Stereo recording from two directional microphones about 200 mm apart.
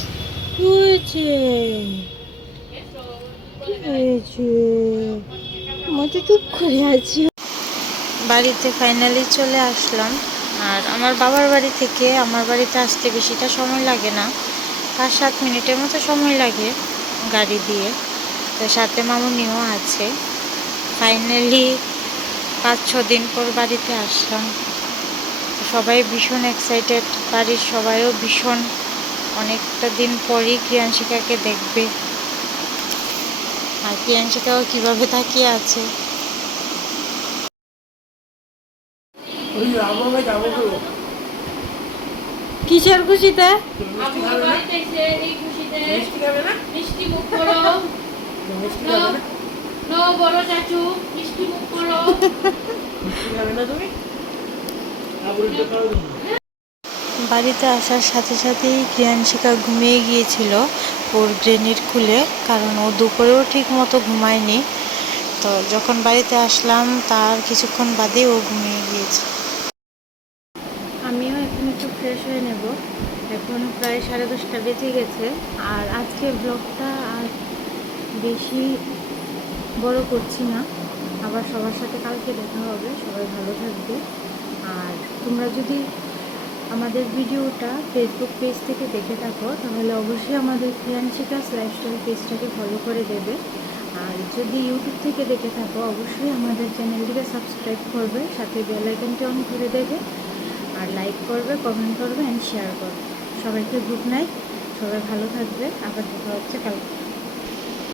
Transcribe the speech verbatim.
কি হয়েছে কি হয়েছে মতো চুপ করে আছি। বাড়িতে ফাইনালি চলে আসলাম। আর আমার বাবার বাড়ি থেকে আমার বাড়িতে আসতে বেশিটা সময় লাগে না, পাঁচ সাত মিনিটের মতো সময় লাগে গাড়ি দিয়ে। তো সাথে মামুনিও আছে। ফাইনালি পাঁচ ছ দিন পর বাড়িতে আসলাম। সবাই ভীষণ এক্সাইটেড, বাড়ির সবাইও ভীষণ, অনেকটা দিন পরই প্রিয়াংশিকাকে দেখবে। আর প্রিয়াংশিকাও কীভাবে তাকিয়ে আছে। কিসের খুশিতে? বড় চাচু মিষ্টি মুখ করো। বাড়িতে আসার সাথে সাথেই প্রিয়াংশিকা ঘুমিয়ে গিয়েছিল ওর গ্রেনির খুলে, কারণ ও দুপুরেও ঠিক মতো ঘুমায়নি। তো যখন বাড়িতে আসলাম তার কিছুক্ষণ বাদে ও ঘুমিয়ে গিয়েছে। আমিও এখন একটু ফ্রেশ হয়ে নেব। এখন প্রায় সাড়ে দশটা বেজে গেছে। আর আজকে ব্লগটা আর বেশি বড় করছি না। আবার সবার সাথে কালকে দেখা হবে। সবাই ভালো থাকবে। আর তোমরা যদি আমাদের ভিডিওটা ফেসবুক পেজ থেকে দেখে থাকো তাহলে অবশ্যই আমাদের প্রিয়াংশিকাস লাইফস্টাইল পেজটাকে ফলো করে দেবে। আর যদি ইউটিউব থেকে দেখে থাকো অবশ্যই আমাদের চ্যানেলটিকে সাবস্ক্রাইব করবে, সাথে বেল আইকনটি অন করে দেবে, আর লাইক করবে, কমেন্ট করবে অ্যান্ড শেয়ার করবে। সবাইকে গুড নাইট, সবাই ভালো থাকবে। আবার দেখা হচ্ছে কালকে।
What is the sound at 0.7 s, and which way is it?
Speech, 25° right (ahead or behind).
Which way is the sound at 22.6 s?
Centre (ahead or behind).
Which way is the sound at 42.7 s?
25° left (ahead or behind).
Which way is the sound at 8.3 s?
15° right (ahead or behind).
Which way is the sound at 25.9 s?
10° right (ahead or behind).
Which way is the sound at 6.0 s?
15° right (ahead or behind).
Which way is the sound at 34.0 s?
20° right (ahead or behind).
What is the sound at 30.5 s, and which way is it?
Speech, 5° right (ahead or behind).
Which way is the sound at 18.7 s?
10° right (ahead or behind).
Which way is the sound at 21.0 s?
10° right (ahead or behind).